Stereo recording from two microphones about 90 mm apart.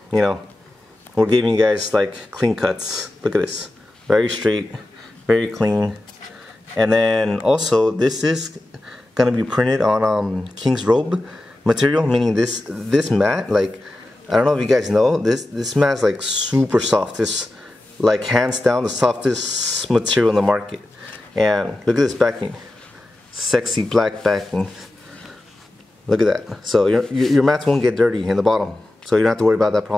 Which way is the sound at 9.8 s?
Centre (ahead or behind).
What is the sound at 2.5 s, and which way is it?
Speech, 5° right (ahead or behind).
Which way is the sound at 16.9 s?
15° right (ahead or behind).